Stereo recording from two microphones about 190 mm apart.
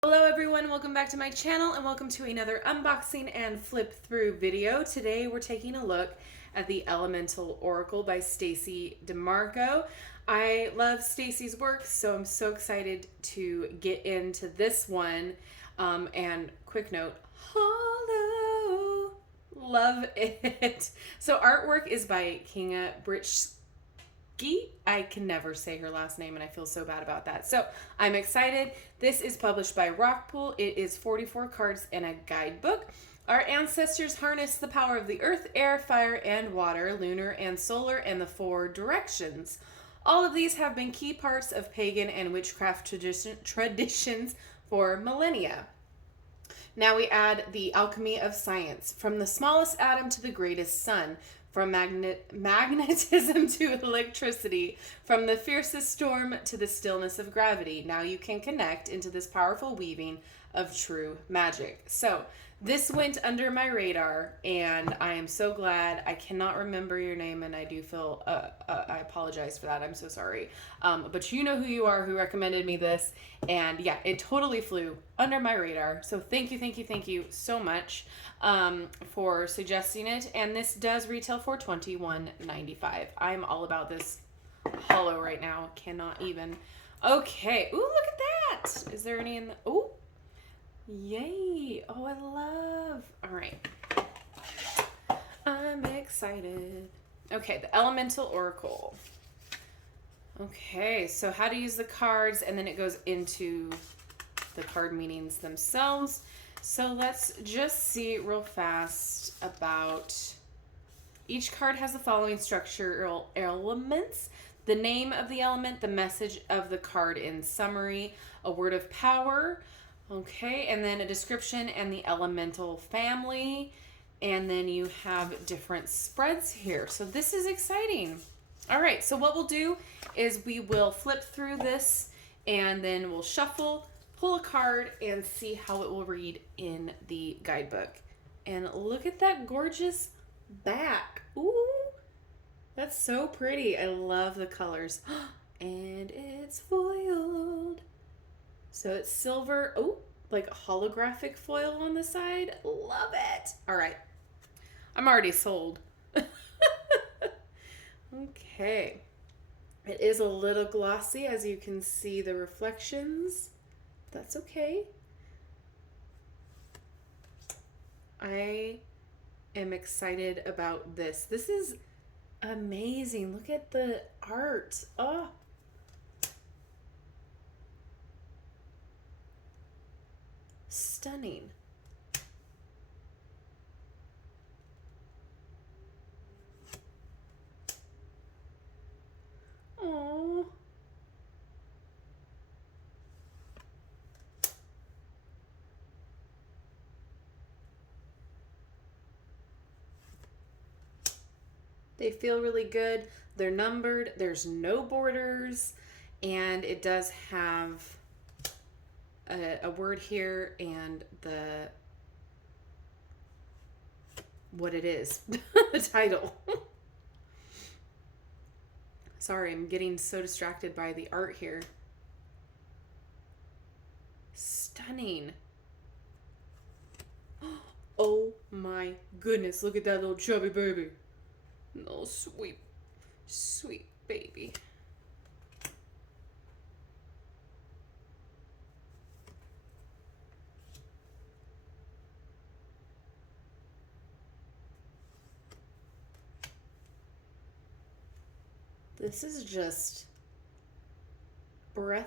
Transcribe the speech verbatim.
Hello everyone, welcome back to my channel and welcome to another unboxing and flip through video. Today we're taking a look at the Elemental Oracle by Stacey DeMarco. I love Stacey's work, so I'm so excited to get into this one. Um, and quick note, hollow, love it. So artwork is by Kinga Britschke. I can never say her last name and I feel so bad about that. So I'm excited. This is published by Rockpool. It is forty-four cards and a guidebook. Our ancestors harnessed the power of the earth, air, fire, and water, lunar and solar, and the four directions. All of these have been key parts of pagan and witchcraft tradition, traditions for millennia. Now we add the alchemy of science, from the smallest atom to the greatest sun. From magnet magnetism to electricity, from the fiercest storm to the stillness of gravity. Now you can connect into this powerful weaving of true magic. So this went under my radar and I am so glad. I cannot remember your name and I do feel, uh, uh, I apologize for that. I'm so sorry. Um, but you know who you are, who recommended me this. And yeah, it totally flew under my radar. So thank you, thank you, thank you so much um, for suggesting it. And this does retail for twenty-one ninety-five. I'm all about this hollow right now. Cannot even. Okay. Ooh, look at that. Is there any in the, ooh. Yay. Oh, I love. All right. I'm excited. Okay, the Elemental Oracle. Okay, so how to use the cards, and then it goes into the card meanings themselves. So let's just see real fast about each card has the following structural elements: the name of the element, the message of the card in summary, a word of power, okay, and then a description and the elemental family, and then you have different spreads here. So this is exciting. All right, so what we'll do is we will flip through this and then we'll shuffle, pull a card, and see how it will read in the guidebook. And look at that gorgeous back. Ooh, that's so pretty. I love the colors. And it's foiled. So it's silver. Oh, like holographic foil on the side. Love it. All right. I'm already sold. Okay. It is a little glossy, as you can see the reflections. That's okay. I am excited about this. This is amazing. Look at the art. Oh. Stunning. Oh. They feel really good. They're numbered. There's no borders, and it does have A, a word here and the what it is, the title. Sorry, I'm getting so distracted by the art here. Stunning. Oh my goodness, look at that little chubby baby. No, sweet, sweet baby. This is just breathtaking.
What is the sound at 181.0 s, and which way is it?
A woman's voice, 45° right (ahead or behind).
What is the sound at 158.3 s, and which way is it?
Speech, 55° right (ahead or behind).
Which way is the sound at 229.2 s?
45° right (ahead or behind).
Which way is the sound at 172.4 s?
40° right (ahead or behind).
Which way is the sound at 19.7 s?
45° right (ahead or behind).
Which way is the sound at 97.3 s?
40° right (ahead or behind).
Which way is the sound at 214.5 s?
50° right (ahead or behind).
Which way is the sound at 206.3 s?
55° right (ahead or behind).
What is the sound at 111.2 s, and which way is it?
A woman's voice, 40° right (ahead or behind).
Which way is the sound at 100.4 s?
40° right (ahead or behind).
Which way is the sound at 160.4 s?
45° right (ahead or behind).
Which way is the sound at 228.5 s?
55° right (ahead or behind).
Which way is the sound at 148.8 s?
45° right (ahead or behind).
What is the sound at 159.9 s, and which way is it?
Speech, 45° right (ahead or behind).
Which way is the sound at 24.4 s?
40° right (ahead or behind).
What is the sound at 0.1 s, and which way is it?
A woman's voice, 55° right (ahead or behind).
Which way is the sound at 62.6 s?
45° right (ahead or behind).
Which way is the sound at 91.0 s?
35° right (ahead or behind).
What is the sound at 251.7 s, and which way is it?
Speech, 40° right (ahead or behind).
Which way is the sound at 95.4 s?
40° right (ahead or behind).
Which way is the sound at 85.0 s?
40° right (ahead or behind).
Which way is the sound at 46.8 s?
40° right (ahead or behind).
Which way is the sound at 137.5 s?
50° right (ahead or behind).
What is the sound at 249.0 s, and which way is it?
Speech, 40° right (ahead or behind).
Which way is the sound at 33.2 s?
55° right (ahead or behind).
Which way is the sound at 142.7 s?
40° right (ahead or behind).